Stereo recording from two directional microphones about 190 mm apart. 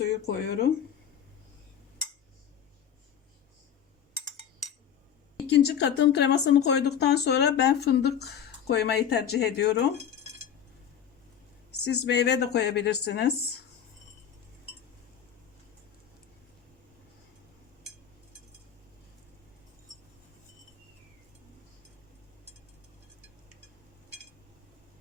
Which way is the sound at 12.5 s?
60° left (ahead or behind).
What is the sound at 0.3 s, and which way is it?
Speech, 55° left (ahead or behind).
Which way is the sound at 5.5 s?
60° left (ahead or behind).